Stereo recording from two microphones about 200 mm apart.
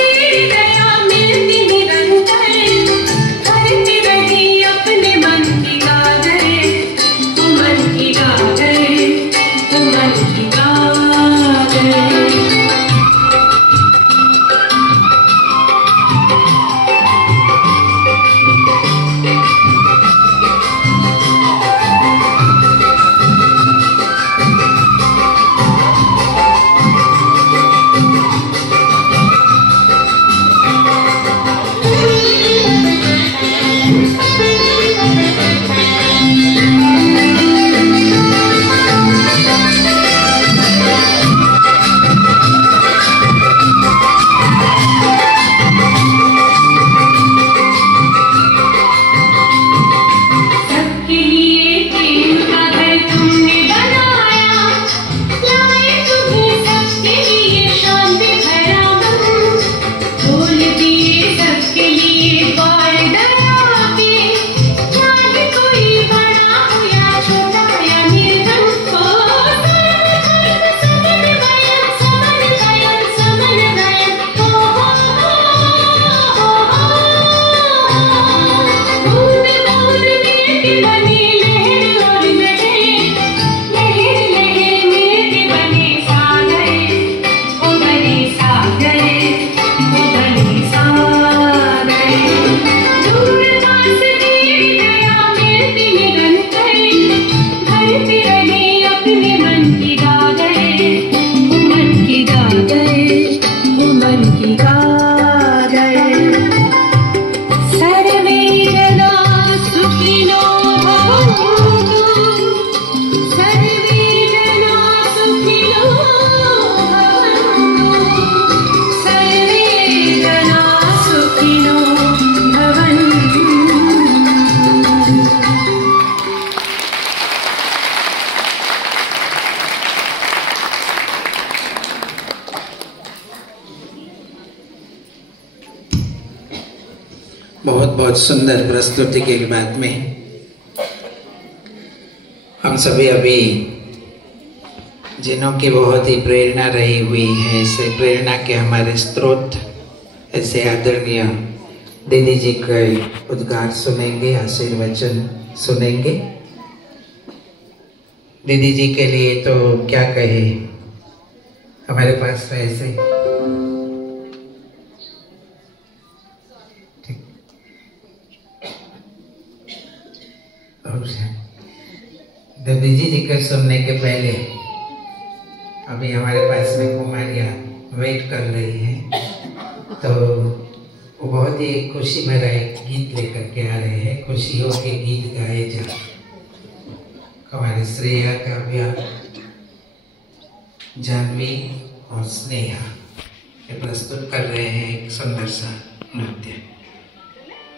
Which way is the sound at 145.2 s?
20° right (ahead or behind).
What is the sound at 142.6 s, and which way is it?
A man's voice, 50° right (ahead or behind).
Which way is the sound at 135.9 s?
50° right (ahead or behind).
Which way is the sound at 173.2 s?
50° right (ahead or behind).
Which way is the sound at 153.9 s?
15° left (ahead or behind).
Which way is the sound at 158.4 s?
40° right (ahead or behind).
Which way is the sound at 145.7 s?
30° right (ahead or behind).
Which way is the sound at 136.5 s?
50° right (ahead or behind).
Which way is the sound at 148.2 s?
Centre (ahead or behind).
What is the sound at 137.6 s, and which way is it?
A man's voice, 55° right (ahead or behind).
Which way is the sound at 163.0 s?
55° right (ahead or behind).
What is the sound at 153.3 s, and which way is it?
Speech, 15° left (ahead or behind).